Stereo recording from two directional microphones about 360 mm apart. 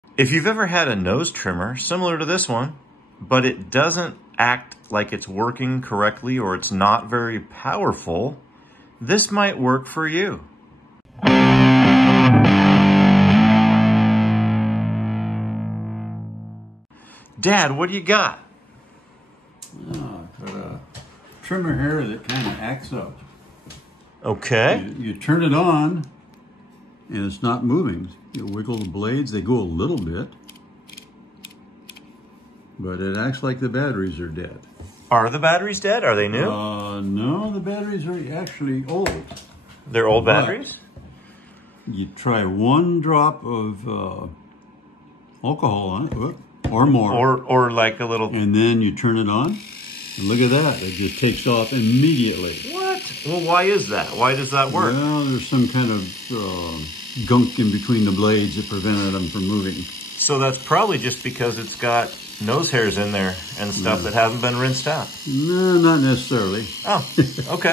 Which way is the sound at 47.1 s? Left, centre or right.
Centre.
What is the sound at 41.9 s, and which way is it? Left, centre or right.
Speech, centre.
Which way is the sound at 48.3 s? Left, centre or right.
Centre.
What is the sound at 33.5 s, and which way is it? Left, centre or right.
Speech, centre.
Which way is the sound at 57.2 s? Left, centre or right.
Centre.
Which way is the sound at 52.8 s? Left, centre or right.
Centre.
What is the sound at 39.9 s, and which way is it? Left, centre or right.
Speech, centre.